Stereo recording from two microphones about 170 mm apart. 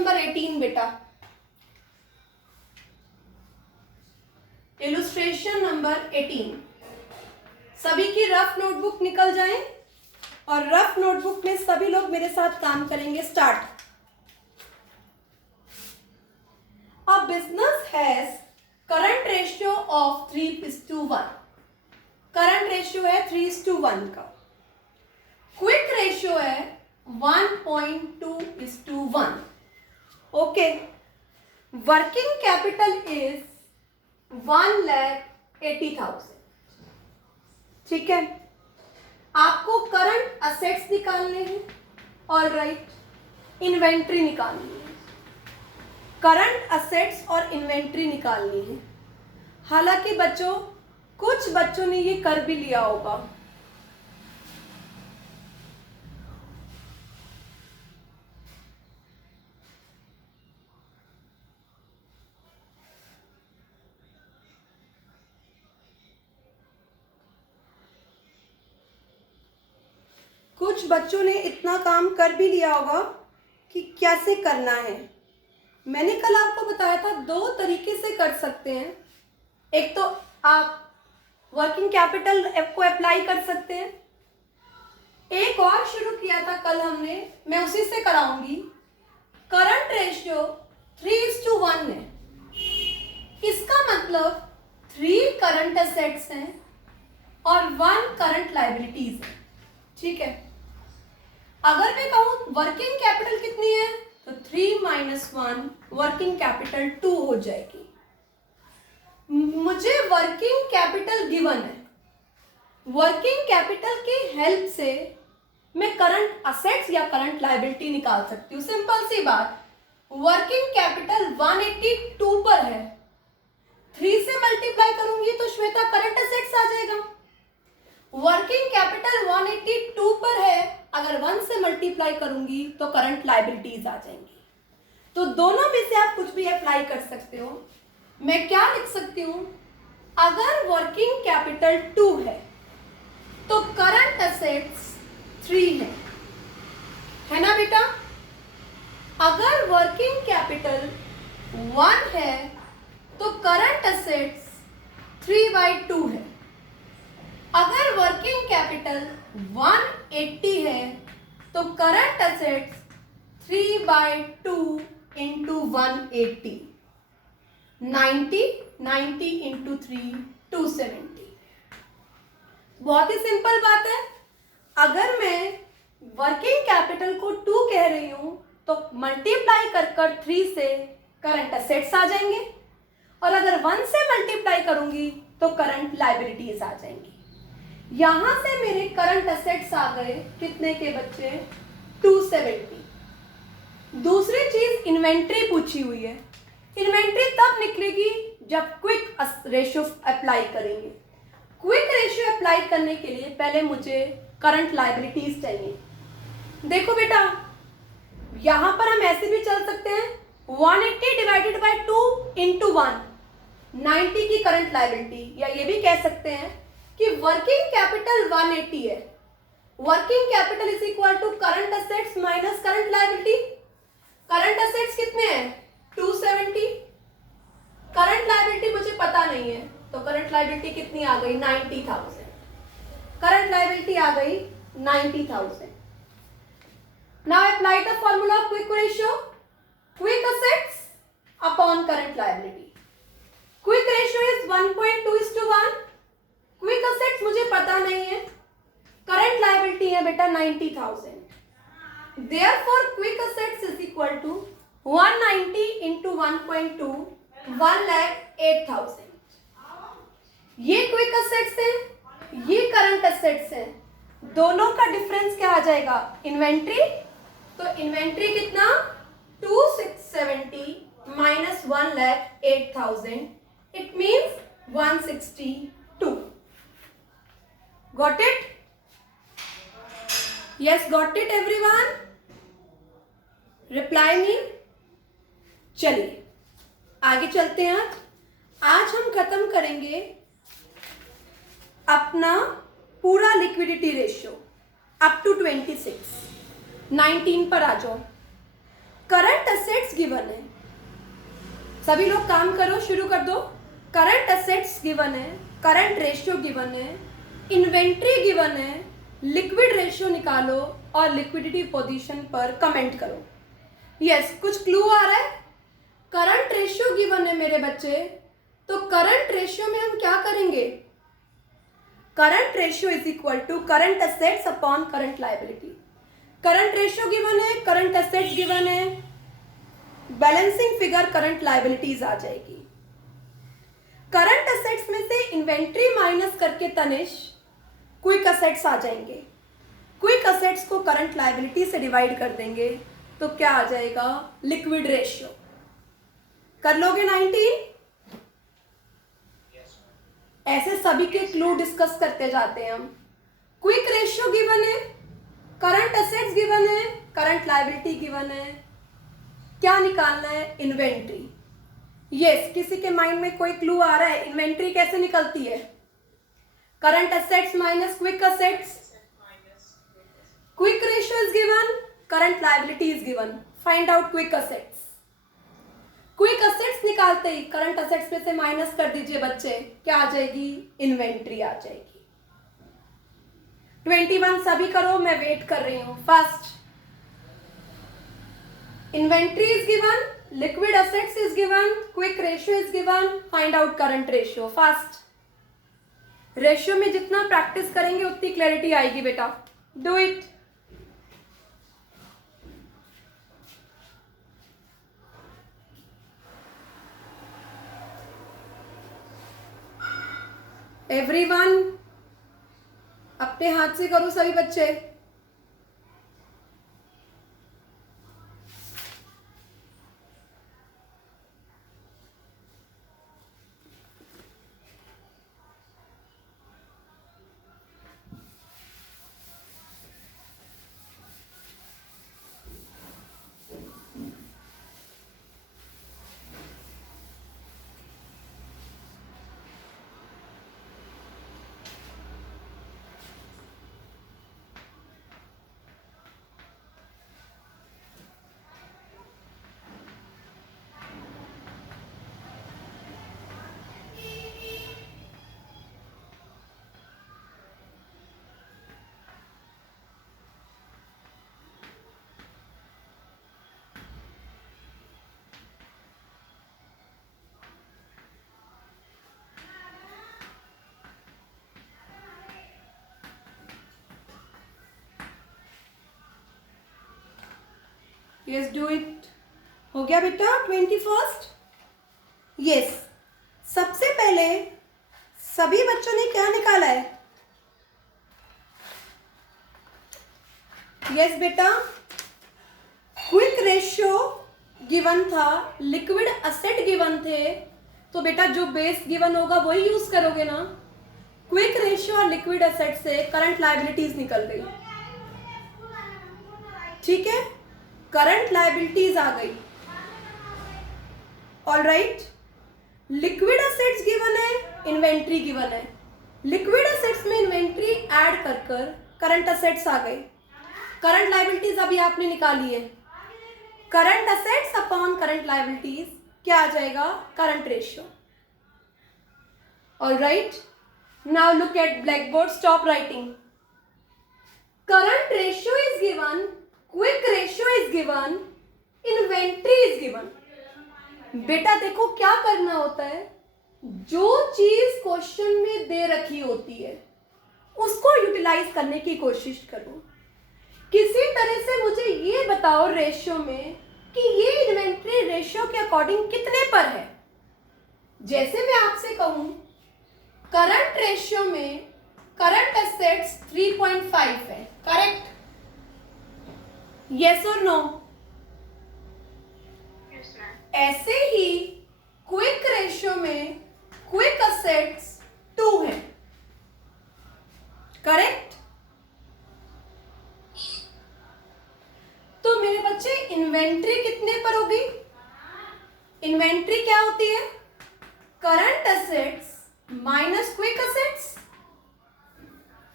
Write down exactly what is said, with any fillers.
Number eighteen बेटा, illustration number eighteen. सभी की रफ नोटबुक निकल जाए और रफ नोटबुक में सभी लोग मेरे साथ काम करेंगे। Start. A business has current ratio of three is to one. Current ratio है थ्री इज टू वन का। क्विक रेशियो है one point two is to one. Okay. Working capital is one lakh eighty thousand. ठीक है। आपको current assets निकालने हैं, all right, inventory निकालनी है। करंट असेट्स और इन्वेंट्री निकालनी है। हालांकि बच्चों, कुछ बच्चों ने ये कर भी लिया होगा। कुछ बच्चों ने इतना काम कर भी लिया होगा कि कैसे करना है। मैंने कल आपको बताया था दो तरीके से कर सकते हैं। एक तो आप वर्किंग कैपिटल को अप्लाई कर सकते हैं। एक और शुरू किया था कल हमने, मैं उसी से कराऊंगी। Current ratio three is to one है। इसका मतलब थ्री करंट एसेट्स हैं और वन करंट लायबिलिटीज है। ठीक है। अगर मैं कहूं वर्किंग कैपिटल कितनी है तो three minus one working capital to हो जाएगी। मुझे वर्किंग कैपिटल गिवन है। वर्किंग कैपिटल की हेल्प से मैं करंट असेट्स या करंट लायबिलिटी निकाल सकती हूँ। सिंपल सी बात, working capital one eighty two पर है, थ्री से मल्टीप्लाई करूंगी तो श्वेता करंट असेट्स आ जाएगा। Working capital one eighty two पर है, अगर वन से मल्टीप्लाई करूंगी तो करंट लायबिलिटीज आ जाएंगी। तो दोनों में से आप कुछ भी अप्लाई कर सकते हो। मैं क्या लिख सकती हूं, अगर वर्किंग कैपिटल टू है तो करंट असेट्स थ्री है, है ना बेटा। अगर वर्किंग कैपिटल वन है तो current assets three by two है। अगर वर्किंग कैपिटल वन एटी है तो current assets three by two into one eighty. Ninety, ninety into three to seventy. बहुत ही सिंपल बात है, अगर मैं वर्किंग कैपिटल को टू कह रही हूं तो मल्टीप्लाई कर कर थ्री से करंट असेट्स आ जाएंगे, और अगर वन से मल्टीप्लाई करूंगी तो करंट लायबिलिटीज आ जाएंगी। यहां से मेरे करंट असेट्स आ गए कितने के बच्चे, टू सेवेंटी। दूसरी चीज इन्वेंट्री पूछी हुई है। इन्वेंट्री तब निकलेगी जब क्विक रेशियो अप्लाई करेंगे। क्विक रेशियो अप्लाई करने के लिए पहले मुझे करंट लायबिलिटीज चाहिए। देखो बेटा, यहां पर हम ऐसे भी चल सकते हैं, one eighty divided by two into one, ninety की करंट लायबिलिटी, या ये भी कह सकते हैं कि वर्किंग कैपिटल वन एट्टी है, working capital is equal to current assets minus current liability. Current assets कितने हैं, टू सेवेंटी, करंट लायबिलिटी मुझे पता नहीं है, तो करंट लायबिलिटी कितनी आ गई, नाइन्टी थाउजेंड। करंट लायबिलिटी आ गई ninety thousand. Now apply the formula of quick ratio, quick assets upon current liability. Quick ratio is one point two is to one. Quick assets मुझे पता नहीं है, current liability है बेटा ninety thousand. Therefore quick assets is equal to one ninety into one point two, one lakh eight thousand. ये quick assets हैं, ये current assets हैं, दोनों का डिफरेंस क्या आ जाएगा, इन्वेंट्री। तो इन्वेंट्री कितना, to six seventy minus one lakh eight thousand, it means one sixty two. Got it? Yes, got it everyone? Reply me. चलिए आगे चलते हैं। आज आज हम खत्म करेंगे अपना पूरा liquidity ratio up to twenty six. Nineteen पर आ जाओ। करंट असेट्स गिवन है, सभी लोग काम करो, शुरू कर दो। करंट असेट्स गिवन है, करंट रेशियो गिवन है, इन्वेंट्री गिवन है, लिक्विड रेशियो निकालो और लिक्विडिटी पोजीशन पर कमेंट करो। यस, कुछ क्लू आ रहा है? करंट रेशियो गिवन है मेरे बच्चे, तो करंट रेशियो में हम क्या करेंगे? Current ratio is equal to current assets upon current liability. Current ratio given है, करंट एसेट्स गिवन है, बैलेंसिंग फिगर करंट लायबिलिटीज आ जाएगी। करंट एसेट्स में से इन्वेंट्री माइनस करके तनिष क्विक एसेट्स आ जाएंगे। क्विक एसेट्स को करंट लायबिलिटी से डिवाइड कर देंगे तो क्या आ जाएगा? Liquid ratio. कर लोगे नाइनटीन? ऐसे सभी के क्लू डिस्कस करते जाते हैं हम। क्विक रेशियो गिवन है, करंट एसेट्स गिवन है, करंट लायबिलिटी गिवन है, क्या निकालना है? इन्वेंट्री। यस, किसी के माइंड में कोई क्लू आ रहा है? इन्वेंट्री कैसे निकलती है? Current assets minus quick assets, quick ratio is given, current liability is given, find out quick assets. Quick assets निकालते ही करंट एसेट्स में से माइनस कर दीजिए बच्चे, क्या आ जाएगी? इन्वेंट्री आ जाएगी। ट्वेंटी वन सभी करो, मैं वेट कर रही हूं। First, inventory is given, liquid assets is given, quick ratio is given, find out current ratio. Fast, ratio में जितना प्रैक्टिस करेंगे उतनी क्लैरिटी आएगी बेटा। Do it. एवरीवन अपने हाथ से करो सभी बच्चे। Yes, do it. हो गया बेटा ट्वेंटी फर्स्ट? यस, सबसे पहले सभी बच्चों ने क्या निकाला है? यस बेटा, क्विक रेशियो गिवन था, लिक्विड एसेट गिवन थे, तो बेटा जो बेस गिवन होगा वही यूज करोगे ना। क्विक रेशियो और लिक्विड एसेट से करंट लायबिलिटीज निकल गई, ठीक है, करंट लायबिलिटीज आ गई। All right, liquid assets given है, इन्वेंट्री गिवन है, लिक्विड एसेट्स में इन्वेंट्री ऐड कर कर करंट एसेट्स आ गए। करंट लायबिलिटीज अभी आपने निकाली है, current assets upon current liabilities क्या आ जाएगा? Current ratio. All right, now look at black board, stop writing. Current ratio is given, quick ratio is given, inventory is given. बेटा देखो क्या करना होता है, जो चीज क्वेश्चन में दे रखी होती है उसको यूटिलाइज करने की कोशिश करो। किसी तरह से मुझे ये बताओ रेशियो में कि ये इन्वेंट्री रेशियो के अकॉर्डिंग कितने पर है। जैसे मैं आपसे कहूं करंट रेशियो में current assets three point five है, करेक्ट? यस और नो? ऐसे ही क्विक रेशियो में क्विक एसेट्स टू है, करेक्ट? तो मेरे बच्चे इन्वेंट्री कितने पर होगी? इन्वेंट्री क्या होती है? Current assets minus quick assets,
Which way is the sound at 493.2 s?
10° left (ahead or behind).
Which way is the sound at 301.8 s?
20° left (ahead or behind).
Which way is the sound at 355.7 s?
15° left (ahead or behind).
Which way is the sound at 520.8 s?
25° left (ahead or behind).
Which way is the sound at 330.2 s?
20° left (ahead or behind).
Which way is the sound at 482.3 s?
20° left (ahead or behind).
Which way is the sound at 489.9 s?
25° left (ahead or behind).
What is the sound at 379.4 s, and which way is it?
A woman's voice, 25° left (ahead or behind).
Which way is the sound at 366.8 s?
20° left (ahead or behind).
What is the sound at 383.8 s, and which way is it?
A woman's voice, 15° left (ahead or behind).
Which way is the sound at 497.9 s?
20° left (ahead or behind).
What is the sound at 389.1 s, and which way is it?
A woman's voice, 15° left (ahead or behind).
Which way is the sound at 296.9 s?
25° left (ahead or behind).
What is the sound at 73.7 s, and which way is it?
A woman's voice, 20° left (ahead or behind).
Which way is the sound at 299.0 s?
20° left (ahead or behind).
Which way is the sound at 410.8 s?
20° left (ahead or behind).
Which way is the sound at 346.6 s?
20° left (ahead or behind).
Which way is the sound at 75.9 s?
20° left (ahead or behind).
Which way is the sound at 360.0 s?
15° left (ahead or behind).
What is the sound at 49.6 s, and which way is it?
A woman's voice, 20° left (ahead or behind).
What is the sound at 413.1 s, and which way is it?
A woman's voice, 20° left (ahead or behind).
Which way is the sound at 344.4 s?
25° left (ahead or behind).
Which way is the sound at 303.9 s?
20° left (ahead or behind).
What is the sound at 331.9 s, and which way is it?
A child's voice, 20° left (ahead or behind).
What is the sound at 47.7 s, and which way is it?
A woman's voice, 20° left (ahead or behind).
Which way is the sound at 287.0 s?
25° left (ahead or behind).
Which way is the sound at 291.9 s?
15° left (ahead or behind).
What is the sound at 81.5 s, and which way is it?
A woman's voice, 5° left (ahead or behind).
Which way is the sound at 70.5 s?
25° left (ahead or behind).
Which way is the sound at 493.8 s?
15° left (ahead or behind).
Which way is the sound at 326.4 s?
25° left (ahead or behind).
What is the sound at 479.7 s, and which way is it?
A woman's voice, 30° left (ahead or behind).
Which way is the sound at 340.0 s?
20° left (ahead or behind).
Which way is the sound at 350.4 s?
25° left (ahead or behind).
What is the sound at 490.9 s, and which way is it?
A woman's voice, 25° left (ahead or behind).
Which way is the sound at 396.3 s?
10° left (ahead or behind).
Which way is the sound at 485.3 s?
20° left (ahead or behind).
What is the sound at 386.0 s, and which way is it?
A woman's voice, 10° left (ahead or behind).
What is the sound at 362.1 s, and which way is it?
A woman's voice, 20° left (ahead or behind).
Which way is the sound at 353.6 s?
20° left (ahead or behind).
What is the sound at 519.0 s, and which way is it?
A woman's voice, 20° left (ahead or behind).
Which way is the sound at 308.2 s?
25° left (ahead or behind).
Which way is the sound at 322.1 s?
15° left (ahead or behind).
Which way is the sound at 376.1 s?
25° left (ahead or behind).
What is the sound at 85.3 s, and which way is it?
A woman's voice, 20° left (ahead or behind).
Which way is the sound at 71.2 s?
20° left (ahead or behind).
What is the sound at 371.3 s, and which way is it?
A woman's voice, 15° left (ahead or behind).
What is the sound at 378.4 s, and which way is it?
A woman's voice, 25° left (ahead or behind).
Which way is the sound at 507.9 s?
20° left (ahead or behind).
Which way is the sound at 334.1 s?
15° left (ahead or behind).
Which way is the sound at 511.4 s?
20° left (ahead or behind).